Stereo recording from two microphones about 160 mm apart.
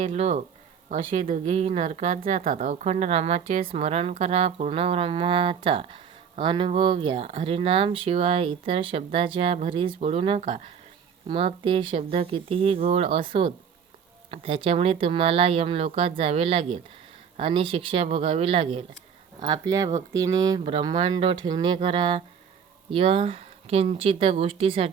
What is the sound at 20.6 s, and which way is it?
Speech, 35° right (ahead or behind).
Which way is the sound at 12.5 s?
35° right (ahead or behind).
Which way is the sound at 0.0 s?
45° right (ahead or behind).